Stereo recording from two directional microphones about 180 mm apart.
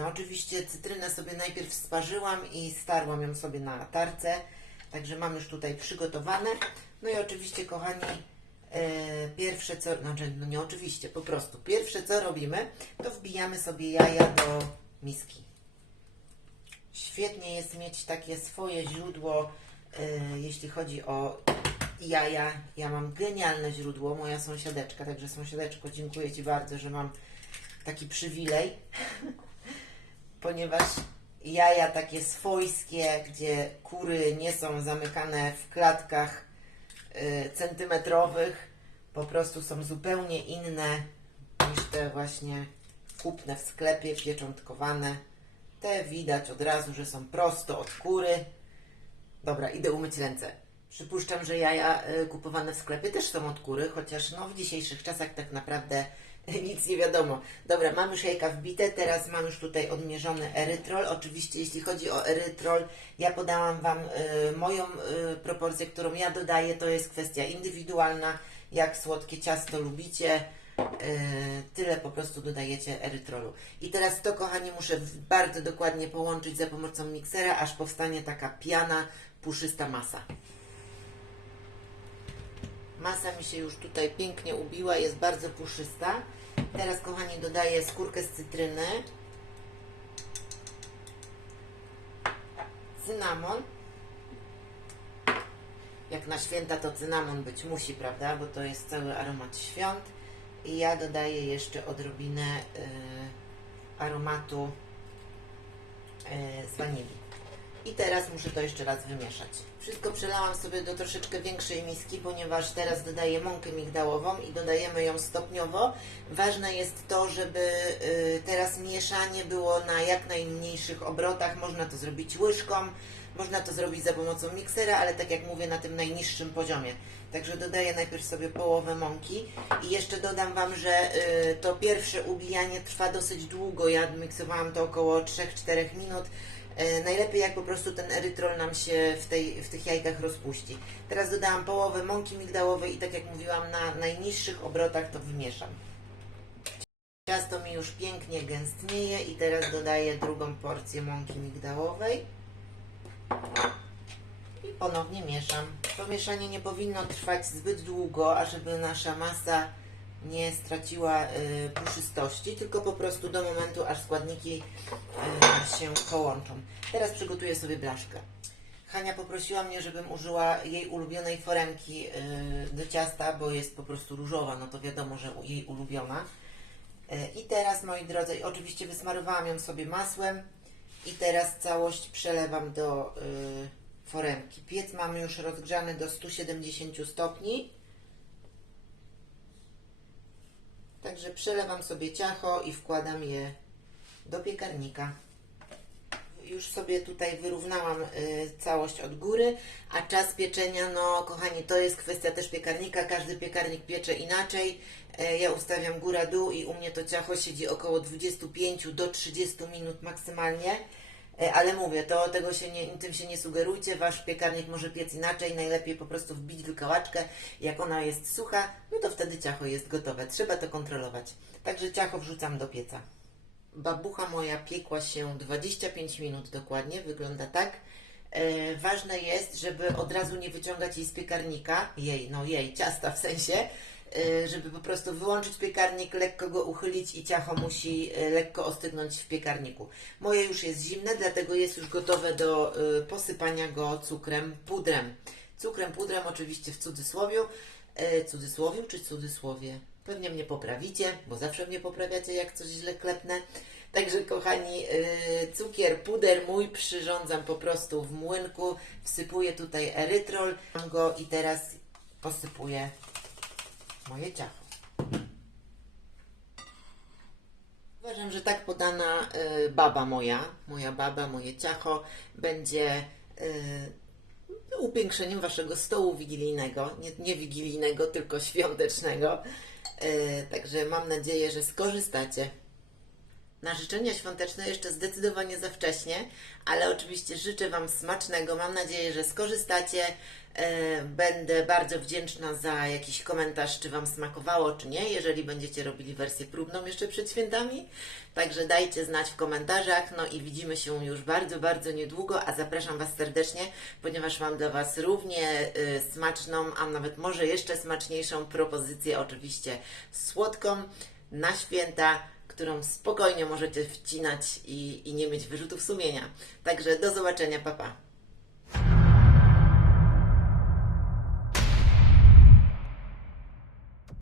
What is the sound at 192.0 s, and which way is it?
Speech, 30° right (ahead or behind).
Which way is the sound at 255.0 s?
25° right (ahead or behind).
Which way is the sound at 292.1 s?
Centre (ahead or behind).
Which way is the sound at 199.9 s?
20° right (ahead or behind).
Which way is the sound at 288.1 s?
Centre (ahead or behind).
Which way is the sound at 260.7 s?
15° right (ahead or behind).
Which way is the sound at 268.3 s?
25° right (ahead or behind).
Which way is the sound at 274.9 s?
25° right (ahead or behind).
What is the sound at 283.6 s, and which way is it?
Speech, centre (ahead or behind).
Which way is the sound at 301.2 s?
Centre (ahead or behind).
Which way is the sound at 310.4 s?
Centre (ahead or behind).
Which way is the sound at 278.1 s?
25° right (ahead or behind).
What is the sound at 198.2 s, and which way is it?
Speech, 15° right (ahead or behind).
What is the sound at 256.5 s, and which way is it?
Speech, 25° right (ahead or behind).